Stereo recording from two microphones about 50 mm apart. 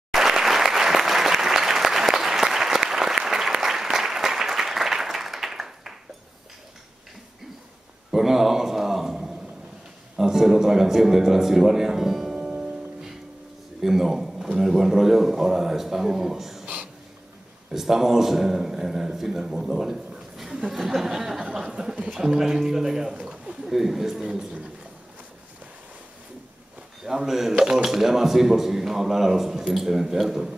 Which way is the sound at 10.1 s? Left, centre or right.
Centre.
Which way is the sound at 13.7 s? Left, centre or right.
Centre.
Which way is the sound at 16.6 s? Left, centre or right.
Right.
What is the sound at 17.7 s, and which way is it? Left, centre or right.
A man's voice, centre.